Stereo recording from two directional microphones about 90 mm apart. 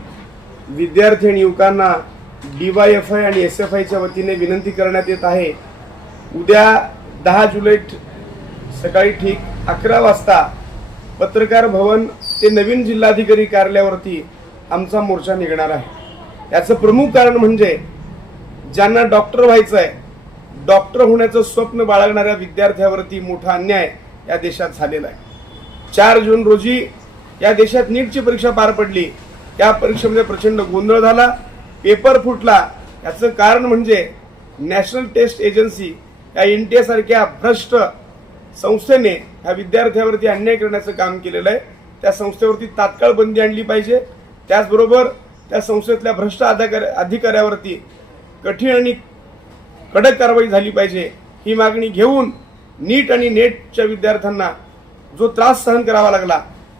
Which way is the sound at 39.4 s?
15° right (ahead or behind).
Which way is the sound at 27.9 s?
10° right (ahead or behind).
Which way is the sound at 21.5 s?
10° right (ahead or behind).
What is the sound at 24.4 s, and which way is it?
Speech, 10° right (ahead or behind).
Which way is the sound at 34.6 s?
15° right (ahead or behind).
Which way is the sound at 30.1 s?
15° right (ahead or behind).